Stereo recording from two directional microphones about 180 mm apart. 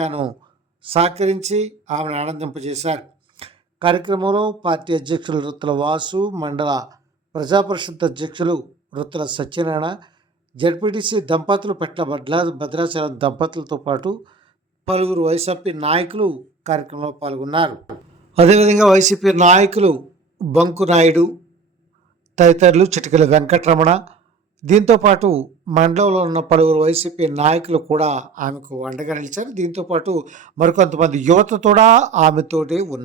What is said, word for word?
సహకరించి ఆమెను ఆనందింపజేశారు. కార్యక్రమంలో పార్టీ అధ్యక్షులు రుత్తుల వాసు, మండల ప్రజాపరిషత్ అధ్యక్షులు రుత్తుల సత్యనారాయణ, జడ్పీటీసీ దంపతులు పెట్ల బడ్ల భద్రాచలం దంపతులతో పాటు పలువురు వైసీపీ నాయకులు కార్యక్రమంలో పాల్గొన్నారు. అదేవిధంగా వైసీపీ నాయకులు బంకు నాయుడు తదితరులు, చిటికల వెంకటరమణ, దీంతోపాటు మండలంలో ఉన్న పలువురు వైసీపీ నాయకులు కూడా ఆమెకు అండగా నిలిచారు. దీంతోపాటు మరికొంతమంది యువత కూడా ఆమెతోటి ఉన్నారు.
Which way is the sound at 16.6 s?
35° right (ahead or behind).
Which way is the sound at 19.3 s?
40° right (ahead or behind).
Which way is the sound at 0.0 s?
30° right (ahead or behind).